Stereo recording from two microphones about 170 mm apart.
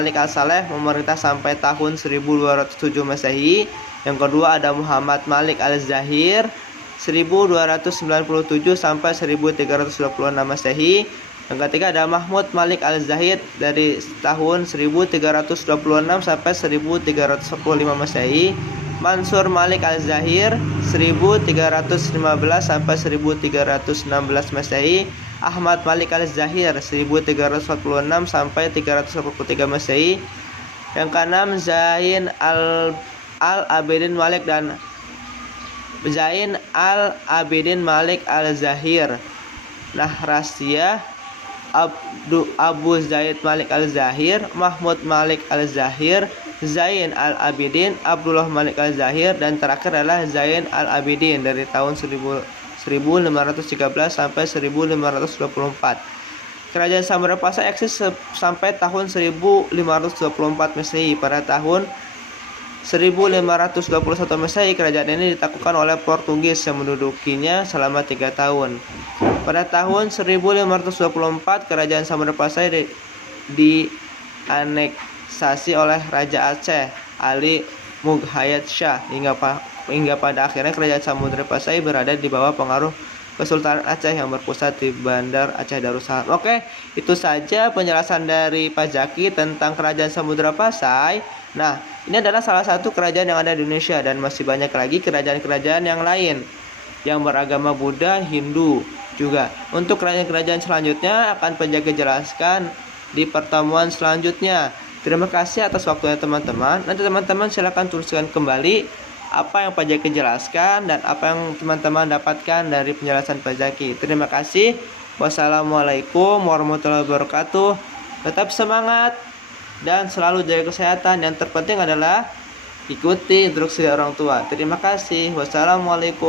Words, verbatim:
Malik As-Saleh memerintah sampai tahun seribu dua ratus tujuh Masehi. Yang kedua ada Muhammad Malik Al-Zahir seribu dua ratus sembilan puluh tujuh sampai seribu tiga ratus dua puluh enam Masehi. Yang ketiga ada Mahmud Malik Al-Zahid dari tahun seribu tiga ratus dua puluh enam sampai seribu tiga ratus sepuluh lima Masehi. Mansur Malik Al-Zahir seribu tiga ratus lima belas sampai seribu tiga ratus enam belas Masehi. Ahmad Malik Al-Zahir seribu tiga ratus empat puluh enam sampai tiga ratus delapan puluh tiga Masehi. Yang keenam Zain Al Al-Abidin Malik dan Zain Al-Abidin Malik Al-Zahir. Nah, rahasia Abdu, Abu Zaid Malik Al-Zahir, Mahmud Malik Al-Zahir, Zain Al-Abidin, Abdullah Malik Al-Zahir, dan terakhir adalah Zain Al-Abidin dari tahun seribu lima ratus tiga belas sampai seribu lima ratus dua puluh empat. Kerajaan Samudapasa eksis sampai tahun seribu lima ratus dua puluh empat Masehi. Pada tahun seribu lima ratus dua puluh satu Masehi, kerajaan ini ditaklukkan oleh Portugis yang mendudukinya selama tiga tahun. Pada tahun seribu lima ratus dua puluh empat, kerajaan Samudapasa di, dianeksasi oleh Raja Aceh Ali Mughayat Shah hingga, hingga pada akhirnya kerajaan Samudapasa berada di bawah pengaruh Kesultanan Aceh yang berpusat di Bandar Aceh Darussalam. Oke, itu saja penjelasan dari Pak Zaki tentang kerajaan Samudra Pasai. Nah, ini adalah salah satu kerajaan yang ada di Indonesia dan masih banyak lagi kerajaan-kerajaan yang lain yang beragama Buddha, Hindu juga. Untuk kerajaan-kerajaan selanjutnya akan Pak Zaki jelaskan di pertemuan selanjutnya. Terima kasih atas waktunya teman-teman. Nanti teman-teman silakan tuliskan kembali apa yang Pak Zaki jelaskan dan apa yang teman-teman dapatkan dari penjelasan Pak Zaki. Terima kasih. Wassalamualaikum warahmatullahi wabarakatuh. Tetap semangat dan selalu jaga kesehatan. Yang terpenting adalah ikuti instruksi orang tua. Terima kasih. Wassalamualaikum.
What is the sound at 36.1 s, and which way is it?
Speech, 25° left (ahead or behind).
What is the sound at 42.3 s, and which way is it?
Speech, 25° left (ahead or behind).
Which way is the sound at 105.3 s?
25° left (ahead or behind).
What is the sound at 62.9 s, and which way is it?
Speech, 25° left (ahead or behind).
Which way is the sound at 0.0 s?
20° left (ahead or behind).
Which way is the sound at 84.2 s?
25° left (ahead or behind).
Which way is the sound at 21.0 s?
20° left (ahead or behind).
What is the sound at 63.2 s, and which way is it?
Speech, 25° left (ahead or behind).